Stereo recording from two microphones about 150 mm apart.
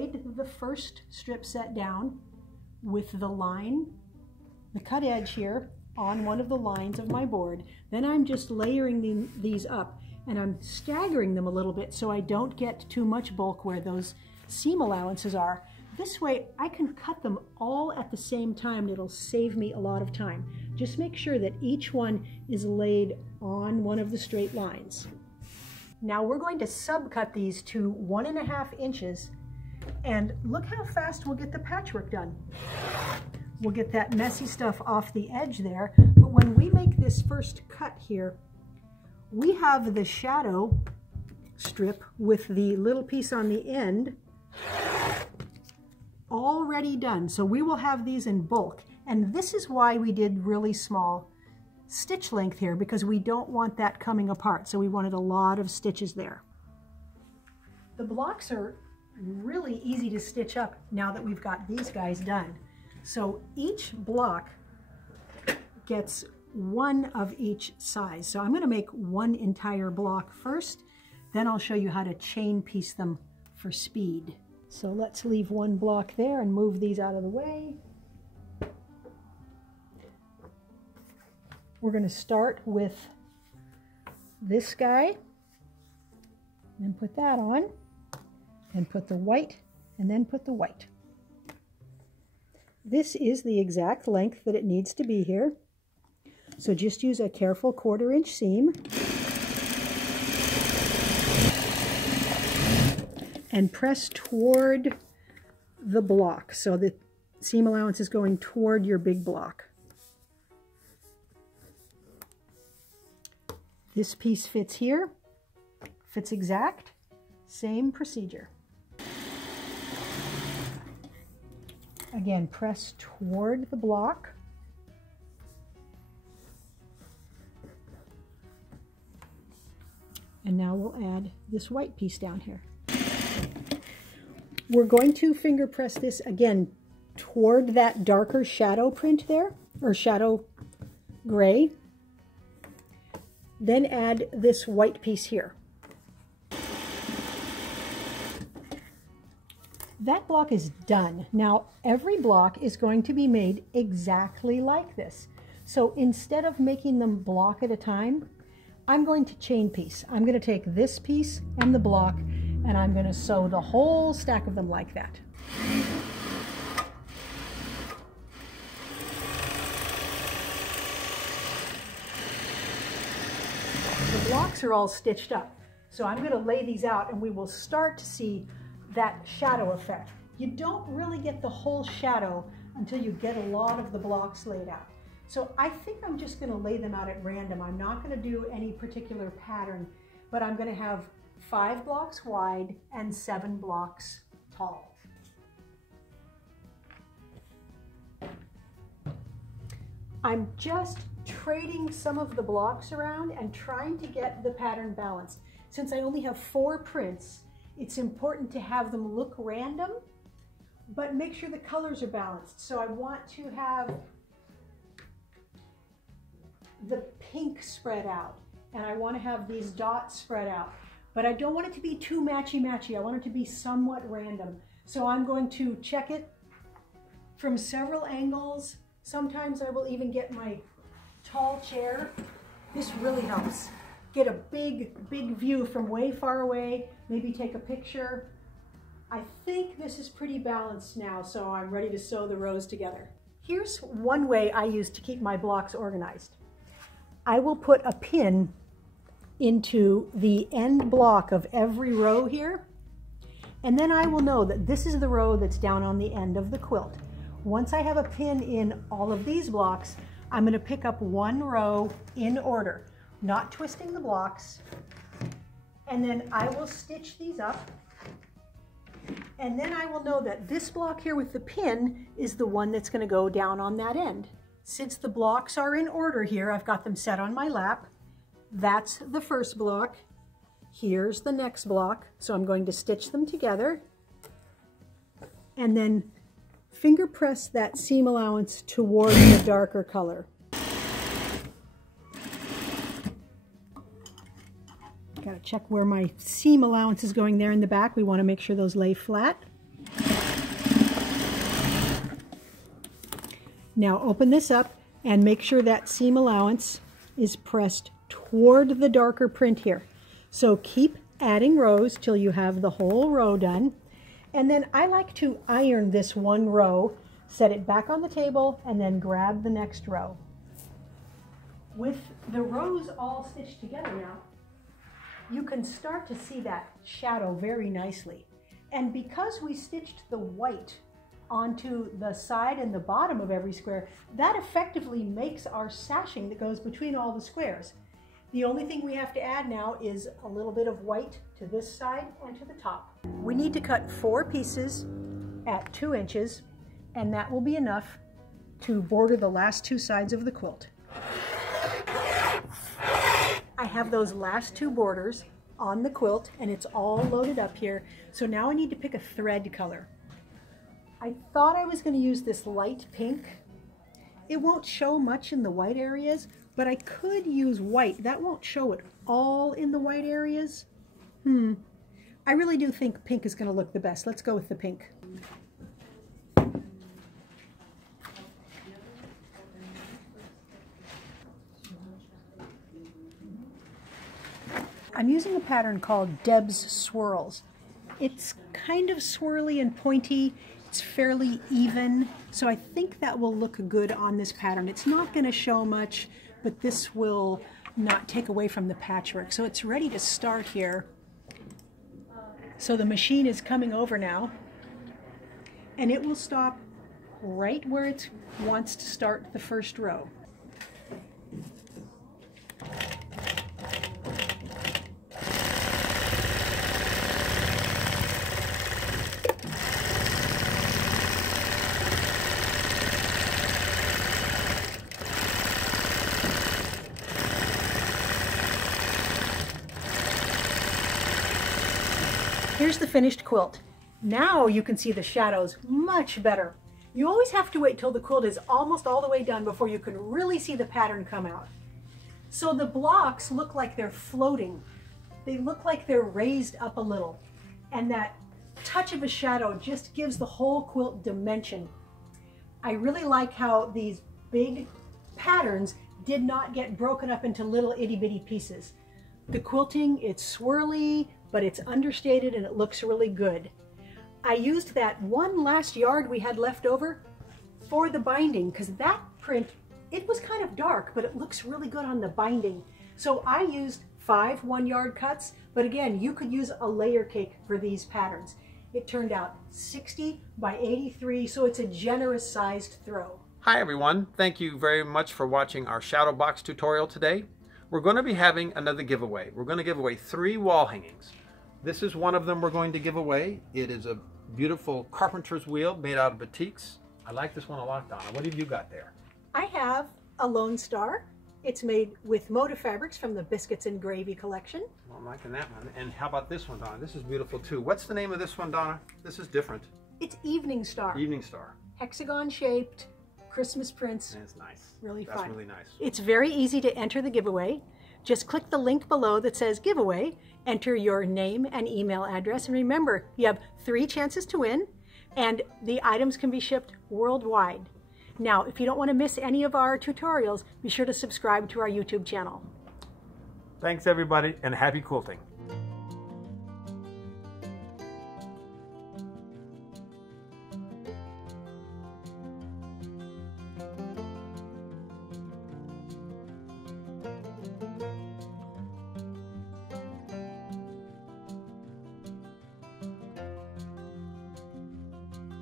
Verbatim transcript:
the first strip set down with the line, the cut edge here on one of the lines of my board. Then I'm just layering the, these up, and I'm staggering them a little bit so I don't get too much bulk where those seam allowances are. This way I can cut them all at the same time, and it'll save me a lot of time. Just make sure that each one is laid on one of the straight lines. Now we're going to subcut these to one and a half inches, and look how fast we'll get the patchwork done. We'll get that messy stuff off the edge there, but when we make this first cut here, we have the shadow strip with the little piece on the end already done. So we will have these in bulk, and this is why we did really small stitch length here, because we don't want that coming apart. So we wanted a lot of stitches there. The blocks are really easy to stitch up now that we've got these guys done. So each block gets one of each size. So I'm going to make one entire block first, then I'll show you how to chain piece them for speed. So let's leave one block there and move these out of the way. We're going to start with this guy and put that on, and put the white, and then put the white. This is the exact length that it needs to be here. So just use a careful quarter inch seam and press toward the block so the seam allowance is going toward your big block. This piece fits here, fits exact, same procedure. Again, press toward the block. And now we'll add this white piece down here. We're going to finger press this again toward that darker shadow print there, or shadow gray. Then add this white piece here. That block is done. Now every block is going to be made exactly like this. So instead of making them block at a time, I'm going to chain piece. I'm going to take this piece and the block, and I'm going to sew the whole stack of them like that. The blocks are all stitched up. So I'm going to lay these out, and we will start to see that shadow effect. You don't really get the whole shadow until you get a lot of the blocks laid out. So I think I'm just going to lay them out at random. I'm not going to do any particular pattern, but I'm going to have five blocks wide and seven blocks tall. I'm just trading some of the blocks around and trying to get the pattern balanced. Since I only have four prints, it's important to have them look random, but make sure the colors are balanced. So I want to have the pink spread out, and I want to have these dots spread out, but I don't want it to be too matchy-matchy. I want it to be somewhat random. So I'm going to check it from several angles. Sometimes I will even get my tall chair. This really helps. Get a big, big view from way far away, maybe take a picture. I think this is pretty balanced now, so I'm ready to sew the rows together. Here's one way I use to keep my blocks organized. I will put a pin into the end block of every row here, and then I will know that this is the row that's down on the end of the quilt. Once I have a pin in all of these blocks, I'm going to pick up one row in order, not twisting the blocks, and then I will stitch these up, and then I will know that this block here with the pin is the one that's going to go down on that end. Since the blocks are in order here, I've got them set on my lap. That's the first block, Here's the next block. So I'm going to stitch them together and then finger press that seam allowance toward the darker color. Got to check where my seam allowance is going there in the back. We want to make sure those lay flat. Now open this up and make sure that seam allowance is pressed toward the darker print here. So keep adding rows till you have the whole row done. And then I like to iron this one row, set it back on the table, and then grab the next row. With the rows all stitched together now, you can start to see that shadow very nicely. And because we stitched the white onto the side and the bottom of every square, that effectively makes our sashing that goes between all the squares. The only thing we have to add now is a little bit of white to this side and to the top. We need to cut four pieces at two inches, and that will be enough to border the last two sides of the quilt. I have those last two borders on the quilt and it's all loaded up here. So now I need to pick a thread color. I thought I was going to use this light pink. It won't show much in the white areas, but I could use white. That won't show it all in the white areas. Hmm. I really do think pink is going to look the best. Let's go with the pink. I'm using a pattern called Deb's Swirls. It's kind of swirly and pointy. It's fairly even, so I think that will look good on this pattern. It's not going to show much, but this will not take away from the patchwork. So it's ready to start here. So the machine is coming over now, and it will stop right where it wants to start the first row. Here's the finished quilt. Now you can see the shadows much better. You always have to wait till the quilt is almost all the way done before you can really see the pattern come out. So the blocks look like they're floating. They look like they're raised up a little. And that touch of a shadow just gives the whole quilt dimension. I really like how these big patterns did not get broken up into little itty bitty pieces. The quilting, it's swirly, but it's understated and it looks really good. I used that one last yard we had left over for the binding because that print, it was kind of dark, but it looks really good on the binding. So I used five one yard cuts, but again, you could use a layer cake for these patterns. It turned out sixty by eighty-three, so it's a generous sized throw. Hi everyone, thank you very much for watching our shadow box tutorial today. We're going to be having another giveaway. We're going to give away three wall hangings. This is one of them we're going to give away. It is a beautiful carpenter's wheel made out of batiks. I like this one a lot, Donna. What have you got there? I have a Lone Star. It's made with Moda Fabrics from the Biscuits and Gravy collection. Well, I'm liking that one. And how about this one, Donna? This is beautiful too. What's the name of this one, Donna? This is different. It's Evening Star. Evening Star. Hexagon shaped. Christmas prints. And it's nice. Really fun. That's really nice. It's very easy to enter the giveaway. Just click the link below that says giveaway, enter your name and email address, and remember, you have three chances to win, and the items can be shipped worldwide. Now, if you don't want to miss any of our tutorials, be sure to subscribe to our YouTube channel. Thanks everybody, and happy quilting.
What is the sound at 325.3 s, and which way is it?
A woman's voice, 15° left (ahead or behind).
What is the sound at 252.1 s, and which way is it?
Speech, 45° right (ahead or behind).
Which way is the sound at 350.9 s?
20° left (ahead or behind).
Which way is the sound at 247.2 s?
15° right (ahead or behind).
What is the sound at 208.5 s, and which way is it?
A woman's voice, 15° right (ahead or behind).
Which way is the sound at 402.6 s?
55° left (ahead or behind).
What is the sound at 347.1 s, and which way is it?
A woman's voice, centre (ahead or behind).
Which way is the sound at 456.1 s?
35° right (ahead or behind).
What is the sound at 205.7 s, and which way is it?
A woman's voice, 40° right (ahead or behind).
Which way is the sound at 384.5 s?
20° left (ahead or behind).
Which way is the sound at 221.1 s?
60° right (ahead or behind).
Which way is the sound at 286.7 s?
25° left (ahead or behind).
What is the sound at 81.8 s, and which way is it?
Speech, 65° right (ahead or behind).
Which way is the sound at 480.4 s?
15° right (ahead or behind).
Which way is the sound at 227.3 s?
65° left (ahead or behind).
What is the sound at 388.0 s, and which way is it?
Speech, 45° left (ahead or behind).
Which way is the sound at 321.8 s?
5° left (ahead or behind).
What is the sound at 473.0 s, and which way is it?
Speech, 25° right (ahead or behind).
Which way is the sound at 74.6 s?
55° right (ahead or behind).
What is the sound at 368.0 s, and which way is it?
Speech, 85° left.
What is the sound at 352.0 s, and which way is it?
Filing, 10° left (ahead or behind).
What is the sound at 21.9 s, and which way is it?
Speech, 35° left (ahead or behind).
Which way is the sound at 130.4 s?
40° right (ahead or behind).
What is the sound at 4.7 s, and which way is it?
Speech, 40° left (ahead or behind).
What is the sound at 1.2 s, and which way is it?
Speech, 35° left (ahead or behind).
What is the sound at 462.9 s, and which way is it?
Music, 45° right (ahead or behind).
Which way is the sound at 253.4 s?
30° right (ahead or behind).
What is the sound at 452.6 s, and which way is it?
A woman's voice, 15° right (ahead or behind).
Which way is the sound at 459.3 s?
35° right (ahead or behind).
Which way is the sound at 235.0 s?
10° left (ahead or behind).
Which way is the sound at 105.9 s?
10° left (ahead or behind).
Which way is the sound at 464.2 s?
45° right (ahead or behind).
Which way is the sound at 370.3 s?
90° left.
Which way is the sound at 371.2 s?
90° left.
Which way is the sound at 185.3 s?
40° left (ahead or behind).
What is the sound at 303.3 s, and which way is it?
Speech, 50° right (ahead or behind).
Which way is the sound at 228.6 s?
40° left (ahead or behind).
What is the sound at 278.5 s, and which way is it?
Speech, 10° left (ahead or behind).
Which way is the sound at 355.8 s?
30° left (ahead or behind).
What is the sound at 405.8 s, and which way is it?
A woman's voice, 70° left (ahead or behind).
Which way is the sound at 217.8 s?
35° right (ahead or behind).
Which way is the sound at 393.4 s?
85° left.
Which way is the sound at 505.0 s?
5° right (ahead or behind).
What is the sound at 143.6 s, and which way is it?
Speech, 25° left (ahead or behind).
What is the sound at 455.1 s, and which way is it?
A woman's voice, 20° right (ahead or behind).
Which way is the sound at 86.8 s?
60° right (ahead or behind).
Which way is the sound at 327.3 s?
45° left (ahead or behind).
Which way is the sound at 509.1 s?
5° right (ahead or behind).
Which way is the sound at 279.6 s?
25° left (ahead or behind).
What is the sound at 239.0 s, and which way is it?
A woman's voice, 40° left (ahead or behind).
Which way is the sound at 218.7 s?
50° right (ahead or behind).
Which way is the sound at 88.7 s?
75° right (ahead or behind).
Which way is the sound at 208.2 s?
Centre (ahead or behind).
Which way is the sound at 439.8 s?
15° right (ahead or behind).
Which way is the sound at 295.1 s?
45° right (ahead or behind).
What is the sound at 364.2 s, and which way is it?
Speech, 90° left.